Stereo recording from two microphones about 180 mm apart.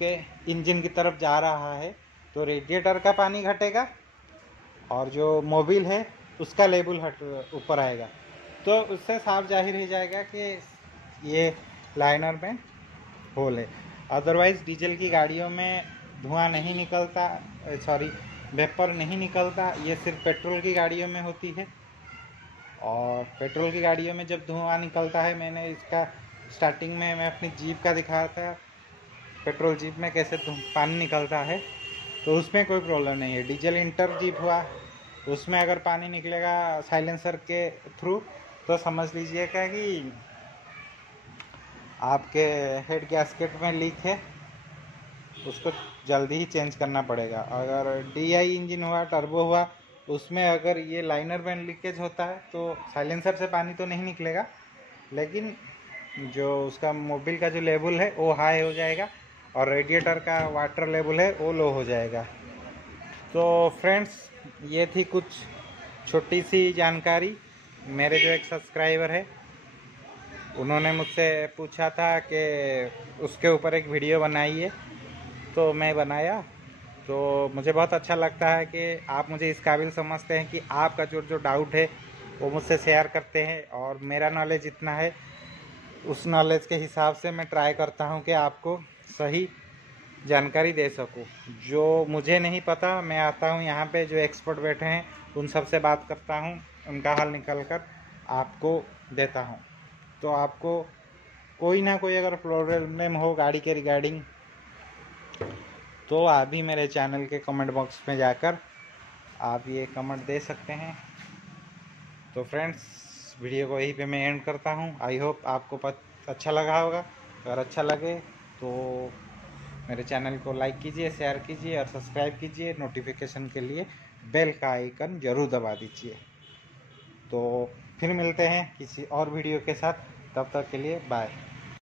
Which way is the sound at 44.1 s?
15° left (ahead or behind).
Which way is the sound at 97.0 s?
10° left (ahead or behind).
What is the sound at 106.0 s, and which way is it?
A man's voice, 25° left (ahead or behind).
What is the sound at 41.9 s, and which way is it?
A man's voice, 20° left (ahead or behind).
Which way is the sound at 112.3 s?
5° right (ahead or behind).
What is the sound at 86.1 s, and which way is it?
Speech, 15° right (ahead or behind).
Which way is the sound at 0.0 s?
25° left (ahead or behind).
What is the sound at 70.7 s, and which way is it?
Speech, 15° right (ahead or behind).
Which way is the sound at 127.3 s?
20° left (ahead or behind).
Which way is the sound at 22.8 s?
30° left (ahead or behind).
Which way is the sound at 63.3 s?
10° right (ahead or behind).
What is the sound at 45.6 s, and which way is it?
A man's voice, 20° left (ahead or behind).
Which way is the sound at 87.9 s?
15° right (ahead or behind).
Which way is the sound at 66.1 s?
10° right (ahead or behind).